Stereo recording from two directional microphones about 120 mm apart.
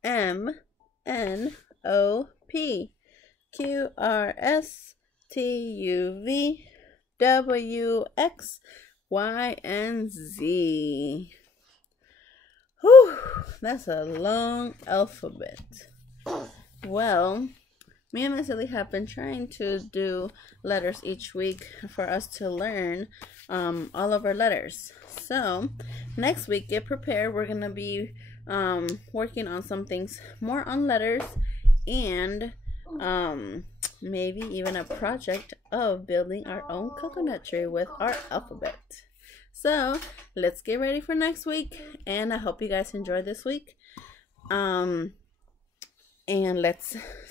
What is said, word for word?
M N O P Q R S T U V W X Y and Z. Whew, that's a long alphabet. Well, me and Miss Ellie have been trying to do letters each week for us to learn um, all of our letters. So, next week, get prepared. We're going to be um, working on some things more on letters and um, maybe even a project of building our own coconut tree with our alphabet. So, let's get ready for next week, and I hope you guys enjoyed this week. Um, and let's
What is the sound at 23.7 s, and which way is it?
Speech, 20° left (ahead or behind).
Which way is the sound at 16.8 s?
20° left (ahead or behind).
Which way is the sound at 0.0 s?
20° left (ahead or behind).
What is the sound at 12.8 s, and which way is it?
Speech, 20° left (ahead or behind).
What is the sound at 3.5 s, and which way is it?
Speech, 20° left (ahead or behind).